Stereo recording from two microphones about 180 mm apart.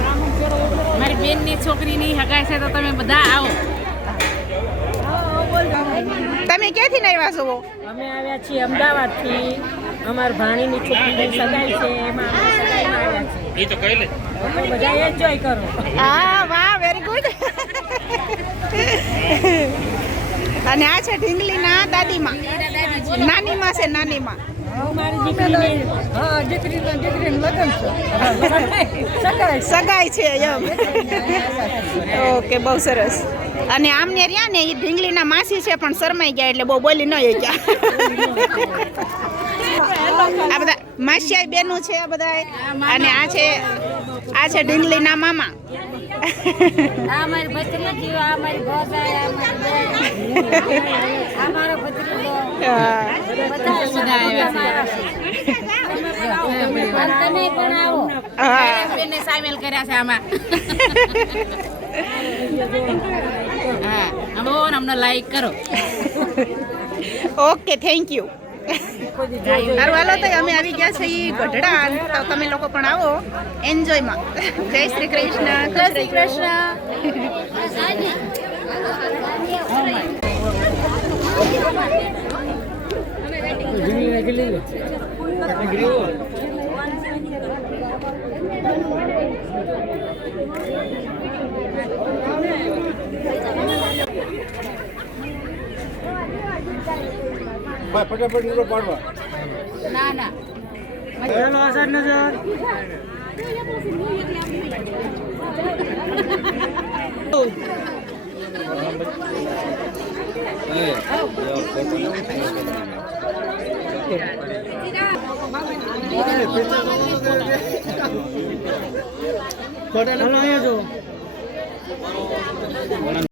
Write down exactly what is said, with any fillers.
મારી બેનની છોકરીની હગાઈ છે તો તમે બધા આવો. તમે ક્યાંથી આવ્યા છો? અમે આવ્યા છીએ અમદાવાદથી. અમાર ભાણીની છોકરીની સગાઈ છે એમાં અમે સગાઈમાં આવ્યા છીએ. એ તો કહી લે. બધા એન્જોય કરો. હા વાહ વેરી ગુડ. અને આ છે ઢીંગલીના દાદીમાં. નાનીમાં છે નાનીમાં. મારી દીકરી હા દીકરીના દીકરીનું લગ્ન છે. સગાઈ છે એમ. ઓકે બહુ સરસ. અને આમને રહ્યા ને એ ઢીંગલીના માસી છે પણ શરમાઈ ગયા એટલે બહુ બોલી ન ગયા. આ બધા માસિયાઈ બેનું છે બધા. અને આ છે આ છે ઢીંગલીના મામા. સામેલ કર્યા છે આમાં. હા અમને લાઈક કરો. Okay thank you. સારું હાલો તો અમે આવી ગયા છીએ ગઢડા. તો તમે લોકો પણ આવો એન્જોયમાં. જય શ્રી કૃષ્ણ. જય શ્રી કૃષ્ણ. ફટાફટ નીકળો પાડવા. ના ના હેલો આસાદ નજર. ફોટો લો જો.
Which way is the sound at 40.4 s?
5° left (ahead or behind).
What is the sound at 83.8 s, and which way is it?
Chatter, 75° left (ahead or behind).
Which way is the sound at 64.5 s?
5° left (ahead or behind).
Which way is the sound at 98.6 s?
40° left (ahead or behind).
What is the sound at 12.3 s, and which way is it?
Speech, 35° left (ahead or behind).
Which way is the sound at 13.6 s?
55° left (ahead or behind).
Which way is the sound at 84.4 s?
25° right (ahead or behind).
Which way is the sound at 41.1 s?
10° left (ahead or behind).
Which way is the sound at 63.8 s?
15° left (ahead or behind).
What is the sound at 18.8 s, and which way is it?
A woman's voice, 10° left (ahead or behind).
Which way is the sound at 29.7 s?
15° left (ahead or behind).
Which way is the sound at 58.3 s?
10° left (ahead or behind).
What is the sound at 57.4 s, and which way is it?
A woman's voice, 30° left (ahead or behind).